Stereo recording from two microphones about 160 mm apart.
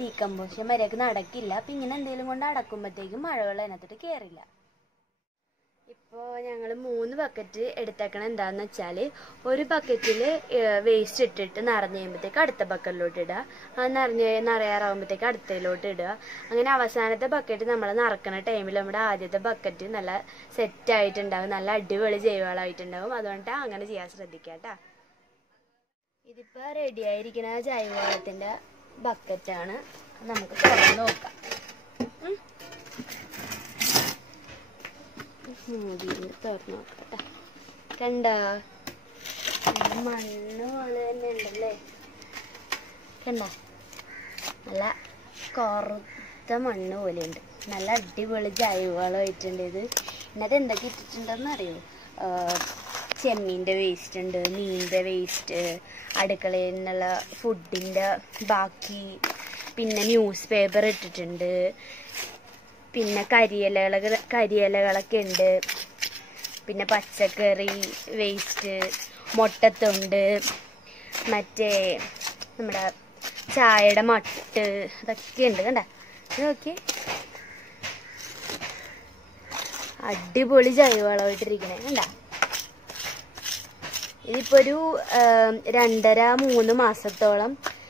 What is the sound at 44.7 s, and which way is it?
Speech, 25° left (ahead or behind).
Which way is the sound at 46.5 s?
10° left (ahead or behind).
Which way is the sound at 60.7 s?
5° right (ahead or behind).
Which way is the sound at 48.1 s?
20° left (ahead or behind).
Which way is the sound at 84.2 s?
15° left (ahead or behind).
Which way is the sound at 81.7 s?
10° left (ahead or behind).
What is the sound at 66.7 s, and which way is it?
Speech, 10° left (ahead or behind).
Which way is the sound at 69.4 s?
5° left (ahead or behind).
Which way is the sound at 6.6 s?
10° right (ahead or behind).